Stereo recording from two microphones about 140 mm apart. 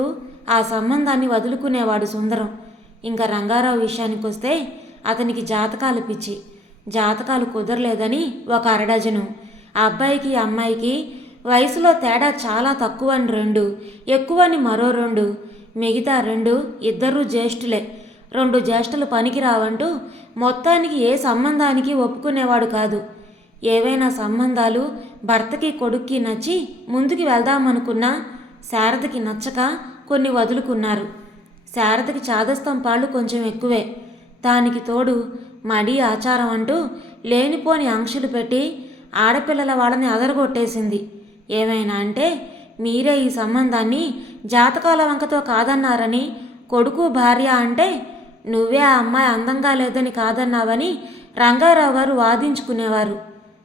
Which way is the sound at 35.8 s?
45° right (ahead or behind).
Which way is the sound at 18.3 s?
45° right (ahead or behind).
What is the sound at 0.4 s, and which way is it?
A woman's voice, 50° right (ahead or behind).